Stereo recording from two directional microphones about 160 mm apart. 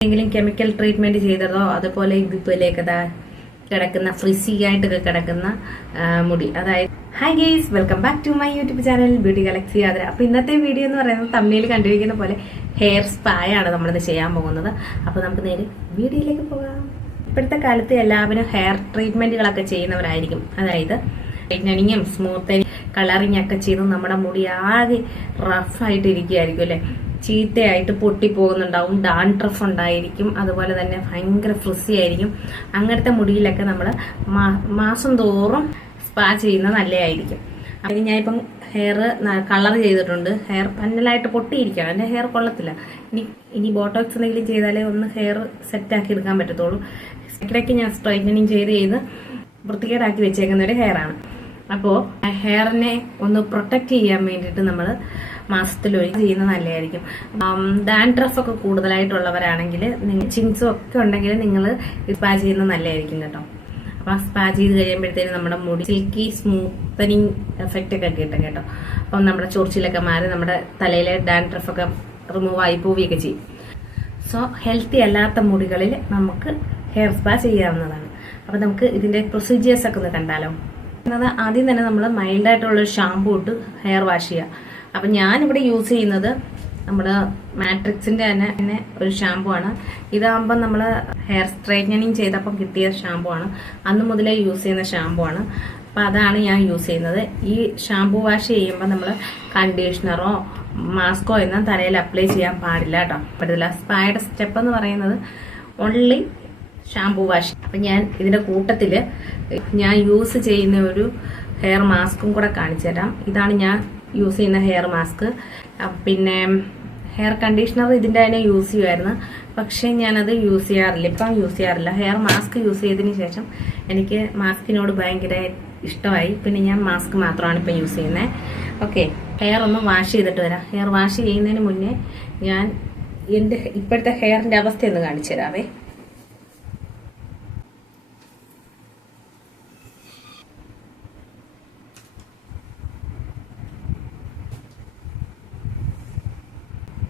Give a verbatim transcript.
എന്തെങ്കിലും chemical treatment ചെയ്തതോ അതുപോലെ ഇതുപോലെയൊക്കെ കിടക്കുന്ന ഫ്രിസി ആയിട്ടൊക്കെ കിടക്കുന്ന മുടി. അതായത് hi guys, welcome back to my YouTube channel beauty Galaxy യാത്ര. അപ്പൊ ഇന്നത്തെ വീഡിയോ എന്ന് പറയുന്നത് തമ്മിൽ കണ്ടിരിക്കുന്ന പോലെ ഹെയർ സ്പാ ആണ് നമ്മളിന്ന് ചെയ്യാൻ പോകുന്നത്. അപ്പൊ നമുക്ക് നേരെ വീഡിയോയിലേക്ക് പോകാം. ഇപ്പോഴത്തെ കാലത്ത് എല്ലാവരും ഹെയർ ട്രീറ്റ്മെന്റുകളൊക്കെ ചെയ്യുന്നവരായിരിക്കും. അതായത് സ്ട്രെയിറ്റനിങ്ങും സ്മൂത്തനിങ് കളറിങ് ഒക്കെ ചെയ്ത് നമ്മുടെ മുടി ആകെ റഫായിട്ട് ഇരിക്കുകയായിരിക്കും അല്ലെ, ചീത്തയായിട്ട് പൊട്ടിപ്പോകുന്നുണ്ടാവും, ഡാൻഡ്രഫ് ഉണ്ടായിരിക്കും, അതുപോലെ തന്നെ ഭയങ്കര ഫ്രിസി ആയിരിക്കും. അങ്ങനത്തെ മുടിയിലൊക്കെ നമ്മൾ മാസം തോറും സ്പാ ചെയ്യുന്നത് നല്ലതായിരിക്കും. അതിന് ഞാനിപ്പം ഹെയർ കളർ ചെയ്തിട്ടുണ്ട്. ഹെയർ പന്നലായിട്ട് പൊട്ടിയിരിക്കുകയാണ്, എൻ്റെ ഹെയർ കൊള്ളത്തില്ല. ഇനി ഇനി ബോട്ടോക്സ് എന്തെങ്കിലും ചെയ്താലേ ഒന്ന് ഹെയർ സെറ്റാക്കി എടുക്കാൻ പറ്റത്തുള്ളൂ. ഇടയ്ക്ക് ഞാൻ സ്ട്രൈറ്റനിങ് ചെയ്ത് ചെയ്ത് വൃത്തികേടാക്കി വെച്ചേക്കുന്ന ഒരു ഹെയറാണ്. അപ്പോൾ ഹെയറിനെ ഒന്ന് പ്രൊട്ടക്ട് ചെയ്യാൻ വേണ്ടിയിട്ട് നമ്മൾ മാസത്തിലൊരു ചെയ്യുന്നത് നല്ലതായിരിക്കും. ഡാൻഡ്രഫ് ഒക്കെ കൂടുതലായിട്ടുള്ളവരാണെങ്കിൽ നിങ്ങൾ ചിൻസും ഒക്കെ ഉണ്ടെങ്കിൽ നിങ്ങൾ സ്പാ ചെയ്യുന്നത് നല്ലതായിരിക്കും കേട്ടോ. അപ്പൊ സ്പാ ചെയ്ത് കഴിയുമ്പോഴത്തേനും നമ്മുടെ മുടി സിൽക്കി സ്മൂത്തനിങ് എഫക്റ്റ് ഒക്കെ കിട്ടും കേട്ടോ. അപ്പം നമ്മുടെ ചൊറിച്ചിലൊക്കെ മാറി നമ്മുടെ തലയിലെ ഡാൻഡ്രഫ് ഒക്കെ റിമൂവ് ആയി പോവുകയൊക്കെ ചെയ്യും. സോ ഹെൽത്തി അല്ലാത്ത മുടികളിൽ നമുക്ക് ഹെയർ സ്പാ ചെയ്യാവുന്നതാണ്. അപ്പൊ നമുക്ക് ഇതിന്റെ പ്രൊസീജിയേഴ്സ് ഒക്കെ ഒന്ന് കണ്ടാലോ. ആദ്യം തന്നെ നമ്മൾ മൈൽഡ് ആയിട്ടുള്ള ഷാമ്പൂ ഇട്ട് ഹെയർ വാഷ് ചെയ്യുക. അപ്പൊ ഞാനിവിടെ യൂസ് ചെയ്യുന്നത് നമ്മുടെ മാട്രിക്സിന്റെ തന്നെ തന്നെ ഒരു ഷാമ്പൂ ആണ്. ഇതാകുമ്പോൾ നമ്മൾ ഹെയർ സ്ട്രൈറ്റനിങ് ചെയ്തപ്പം കിട്ടിയ ഷാമ്പൂ ആണ്, അന്ന് മുതലേ യൂസ് ചെയ്യുന്ന ഷാമ്പൂ ആണ്. അപ്പൊ അതാണ് ഞാൻ യൂസ് ചെയ്യുന്നത്. ഈ ഷാമ്പൂ വാഷ് ചെയ്യുമ്പോൾ നമ്മൾ കണ്ടീഷണറോ മാസ്കോ എന്നും തലയിൽ അപ്ലൈ ചെയ്യാൻ പാടില്ല കേട്ടോ. പറ്റില്ല. സ്പായുടെ സ്റ്റെപ്പ് എന്ന് പറയുന്നത് ഓൺലി ഷാമ്പൂ വാഷ്. അപ്പൊ ഞാൻ ഇതിന്റെ കൂട്ടത്തില് ഞാൻ യൂസ് ചെയ്യുന്ന ഒരു ഹെയർ മാസ്കും കൂടെ കാണിച്ചു തരാം. ഇതാണ് ഞാൻ യൂസ് ചെയ്യുന്ന ഹെയർ മാസ്ക്. പിന്നെ ഹെയർ കണ്ടീഷണർ ഇതിന്റെ തന്നെ യൂസ് ചെയ്യുമായിരുന്നു, പക്ഷെ ഞാനത് യൂസ് ചെയ്യാറില്ല, ഇപ്പം യൂസ് ചെയ്യാറില്ല. ഹെയർ മാസ്ക് യൂസ് ചെയ്തതിന് ശേഷം എനിക്ക് മാസ്കിനോട് ഭയങ്കര ഇഷ്ടമായി. പിന്നെ ഞാൻ മാസ്ക് മാത്രമാണ് ഇപ്പം യൂസ് ചെയ്യുന്നത്. ഓക്കെ, ഹെയർ ഒന്ന് വാഷ് ചെയ്തിട്ട് വരാം. ഹെയർ വാഷ് ചെയ്യുന്നതിന് മുന്നേ ഞാൻ എന്റെ ഇപ്പോഴത്തെ ഹെയറിന്റെ അവസ്ഥ ഒന്ന് കാണിച്ചു തരാവേ.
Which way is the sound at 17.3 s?
5° left (ahead or behind).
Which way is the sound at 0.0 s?
5° left (ahead or behind).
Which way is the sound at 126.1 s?
10° left (ahead or behind).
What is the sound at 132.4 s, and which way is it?
A woman's voice, 5° left (ahead or behind).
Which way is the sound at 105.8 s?
5° left (ahead or behind).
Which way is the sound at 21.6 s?
5° left (ahead or behind).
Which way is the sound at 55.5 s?
10° left (ahead or behind).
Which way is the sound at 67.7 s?
5° left (ahead or behind).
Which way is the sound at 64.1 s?
10° left (ahead or behind).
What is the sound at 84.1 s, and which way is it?
A woman's voice, 5° left (ahead or behind).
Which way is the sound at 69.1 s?
5° left (ahead or behind).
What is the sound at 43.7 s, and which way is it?
A woman's voice, 10° left (ahead or behind).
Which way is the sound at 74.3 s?
5° left (ahead or behind).